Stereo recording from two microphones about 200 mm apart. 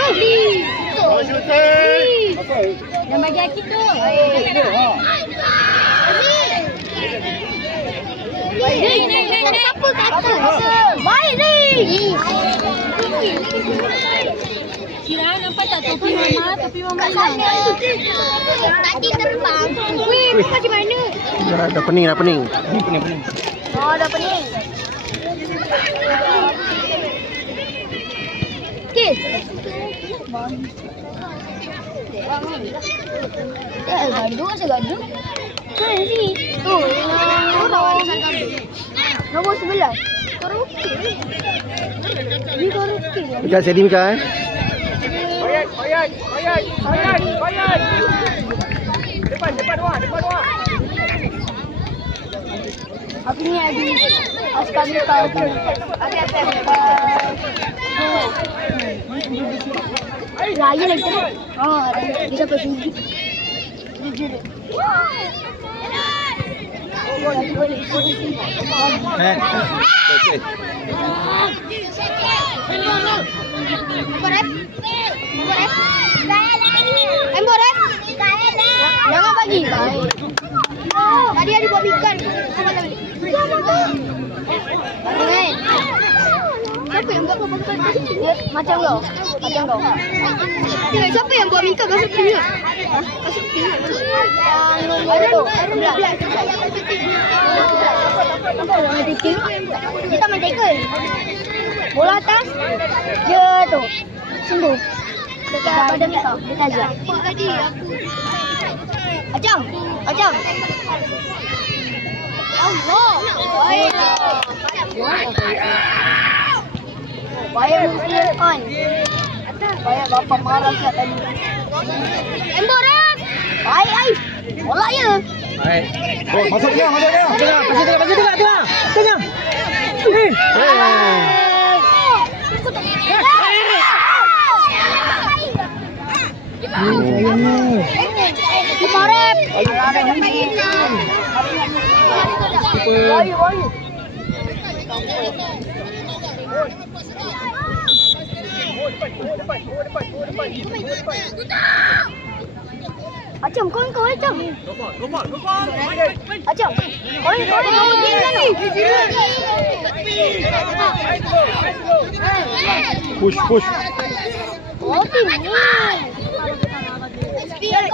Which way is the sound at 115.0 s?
60° right (ahead or behind).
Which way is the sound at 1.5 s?
40° left (ahead or behind).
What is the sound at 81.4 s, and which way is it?
Speech, 40° right (ahead or behind).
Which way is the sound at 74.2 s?
40° right (ahead or behind).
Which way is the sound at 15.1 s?
30° left (ahead or behind).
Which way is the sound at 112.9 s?
35° right (ahead or behind).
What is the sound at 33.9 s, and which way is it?
Speech, 15° right (ahead or behind).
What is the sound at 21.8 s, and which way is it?
Speech, 10° left (ahead or behind).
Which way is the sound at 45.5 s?
Centre (ahead or behind).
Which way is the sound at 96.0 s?
40° right (ahead or behind).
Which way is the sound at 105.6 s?
25° right (ahead or behind).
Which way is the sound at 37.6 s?
40° right (ahead or behind).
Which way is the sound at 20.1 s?
45° right (ahead or behind).